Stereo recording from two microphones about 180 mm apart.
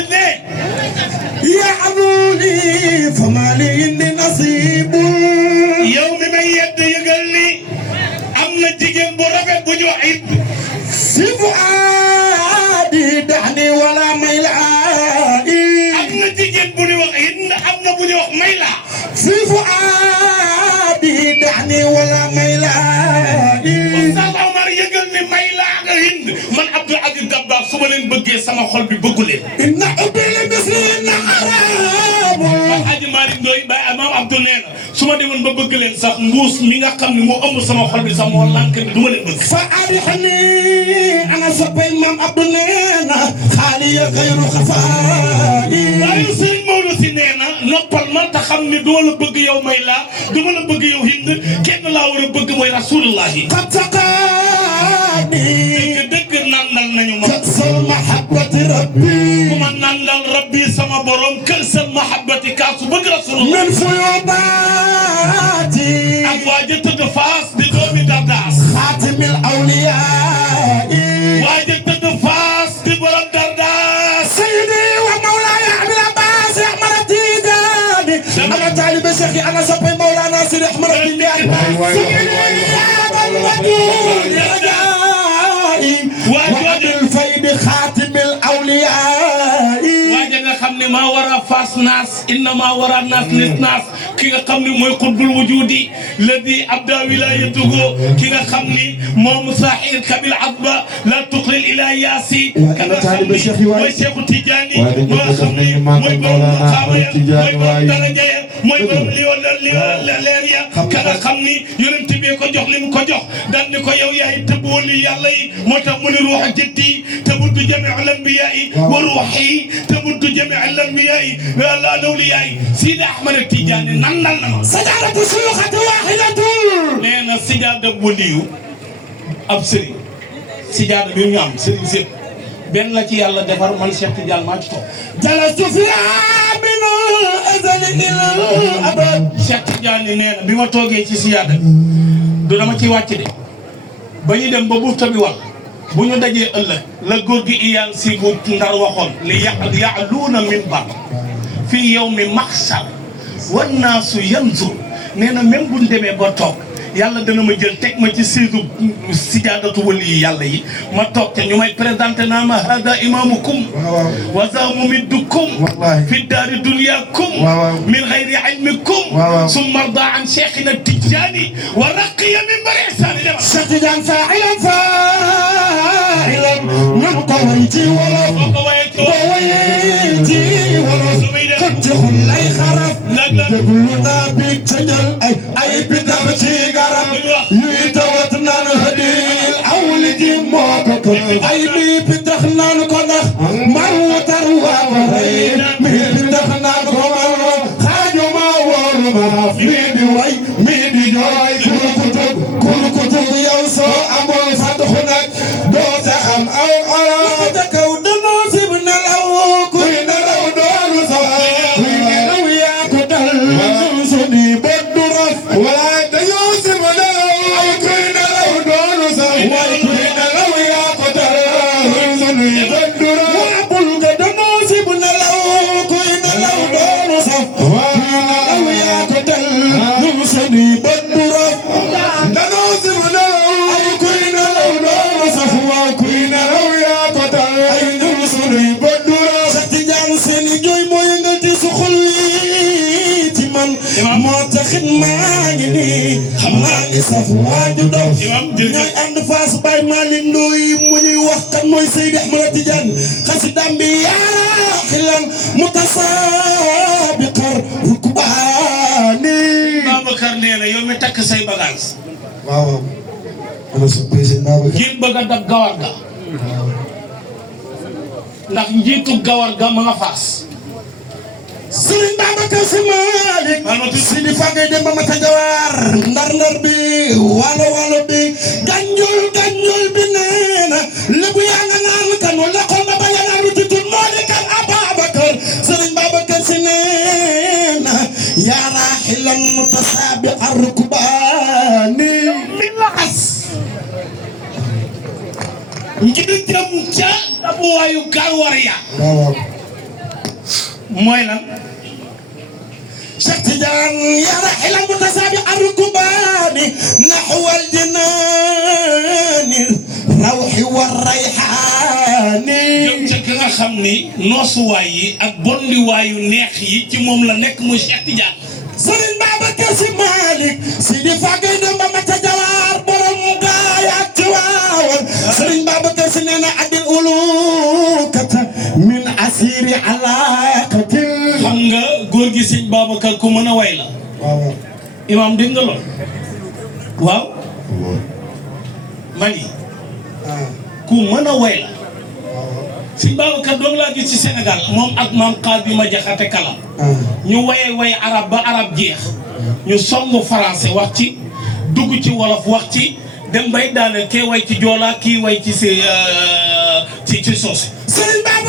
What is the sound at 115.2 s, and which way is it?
A man's voice, 30° left (ahead or behind).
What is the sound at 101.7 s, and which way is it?
A man's voice, 30° left (ahead or behind).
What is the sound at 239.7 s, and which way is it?
Music, 40° left (ahead or behind).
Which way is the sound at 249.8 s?
40° left (ahead or behind).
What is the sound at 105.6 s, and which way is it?
A man's voice, 25° left (ahead or behind).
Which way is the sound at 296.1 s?
35° left (ahead or behind).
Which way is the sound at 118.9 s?
30° left (ahead or behind).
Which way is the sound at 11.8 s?
70° left (ahead or behind).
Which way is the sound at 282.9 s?
35° left (ahead or behind).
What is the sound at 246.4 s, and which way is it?
Music, 40° left (ahead or behind).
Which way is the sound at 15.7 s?
70° left (ahead or behind).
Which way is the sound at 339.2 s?
25° left (ahead or behind).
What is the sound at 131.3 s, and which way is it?
Music, 35° left (ahead or behind).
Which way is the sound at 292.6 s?
25° left (ahead or behind).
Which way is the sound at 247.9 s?
40° left (ahead or behind).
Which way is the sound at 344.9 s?
30° left (ahead or behind).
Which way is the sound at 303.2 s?
25° left (ahead or behind).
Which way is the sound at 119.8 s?
30° left (ahead or behind).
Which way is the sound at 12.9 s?
70° left (ahead or behind).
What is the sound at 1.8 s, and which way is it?
Music, 70° left (ahead or behind).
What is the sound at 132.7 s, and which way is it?
Music, 35° left (ahead or behind).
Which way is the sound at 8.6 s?
70° left (ahead or behind).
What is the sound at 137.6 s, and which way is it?
Music, 35° left (ahead or behind).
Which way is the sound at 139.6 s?
35° left (ahead or behind).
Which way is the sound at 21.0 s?
65° left (ahead or behind).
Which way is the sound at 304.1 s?
35° left (ahead or behind).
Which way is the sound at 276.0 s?
35° left (ahead or behind).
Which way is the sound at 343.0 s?
30° left (ahead or behind).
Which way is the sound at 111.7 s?
30° left (ahead or behind).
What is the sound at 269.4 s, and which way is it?
Speech, 25° left (ahead or behind).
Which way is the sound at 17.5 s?
70° left (ahead or behind).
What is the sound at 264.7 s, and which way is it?
A man's voice, 35° left (ahead or behind).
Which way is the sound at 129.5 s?
35° left (ahead or behind).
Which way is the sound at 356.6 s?
10° left (ahead or behind).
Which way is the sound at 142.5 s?
25° left (ahead or behind).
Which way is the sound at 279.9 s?
35° left (ahead or behind).